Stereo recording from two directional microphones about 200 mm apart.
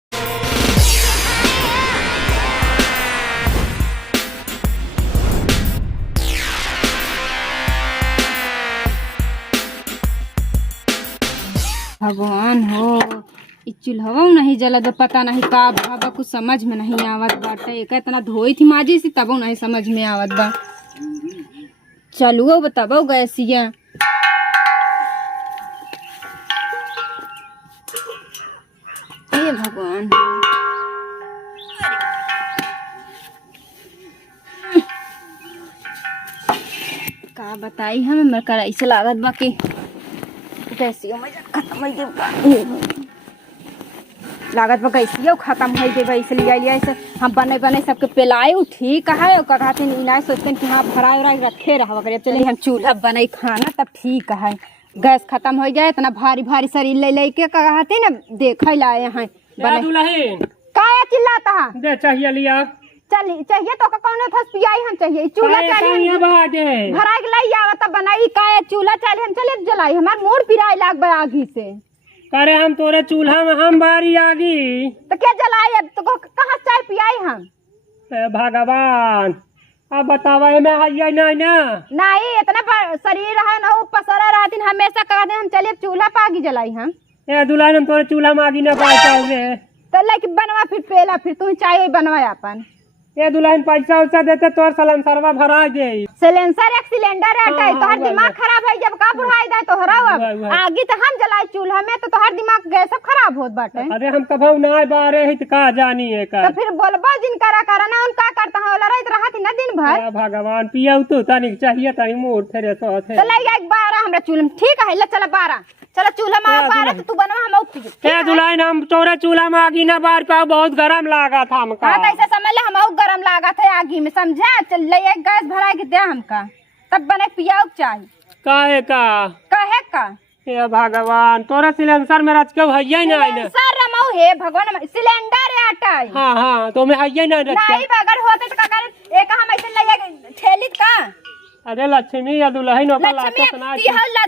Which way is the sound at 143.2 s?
10° left (ahead or behind).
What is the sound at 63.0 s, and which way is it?
A woman's voice, 10° right (ahead or behind).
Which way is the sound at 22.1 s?
20° left (ahead or behind).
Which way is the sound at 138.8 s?
10° left (ahead or behind).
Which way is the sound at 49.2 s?
20° left (ahead or behind).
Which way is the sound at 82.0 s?
5° right (ahead or behind).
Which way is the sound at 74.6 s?
10° right (ahead or behind).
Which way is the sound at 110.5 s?
10° right (ahead or behind).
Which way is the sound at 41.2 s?
15° left (ahead or behind).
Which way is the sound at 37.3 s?
15° left (ahead or behind).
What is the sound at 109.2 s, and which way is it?
Speech, centre (ahead or behind).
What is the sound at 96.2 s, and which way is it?
A woman's voice, centre (ahead or behind).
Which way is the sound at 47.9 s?
Centre (ahead or behind).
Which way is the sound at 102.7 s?
10° right (ahead or behind).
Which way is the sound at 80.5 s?
25° right (ahead or behind).